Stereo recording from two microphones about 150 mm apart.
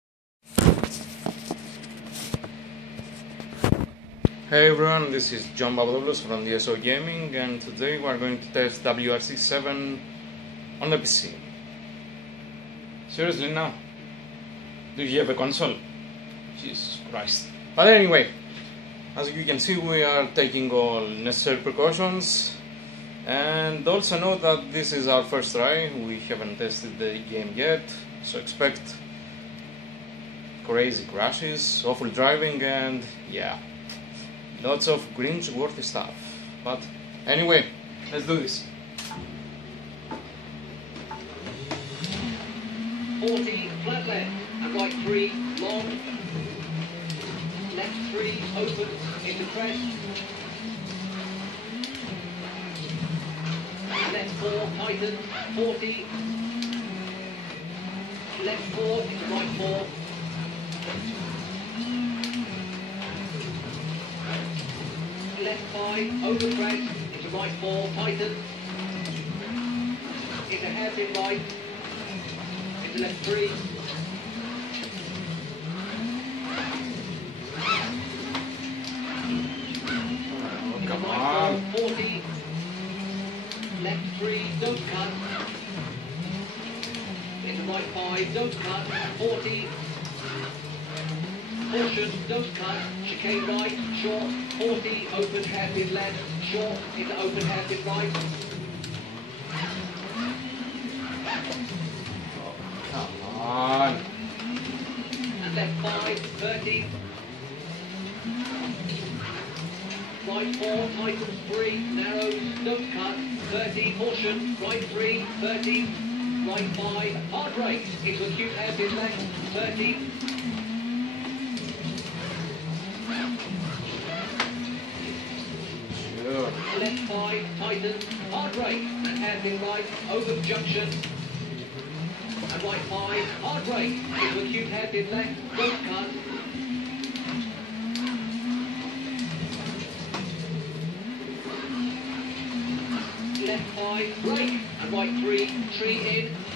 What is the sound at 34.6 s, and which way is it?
A man's voice, 15° right (ahead or behind).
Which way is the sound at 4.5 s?
25° right (ahead or behind).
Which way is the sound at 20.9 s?
15° right (ahead or behind).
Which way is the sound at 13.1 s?
10° right (ahead or behind).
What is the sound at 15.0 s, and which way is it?
A man's voice, 10° right (ahead or behind).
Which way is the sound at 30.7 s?
15° right (ahead or behind).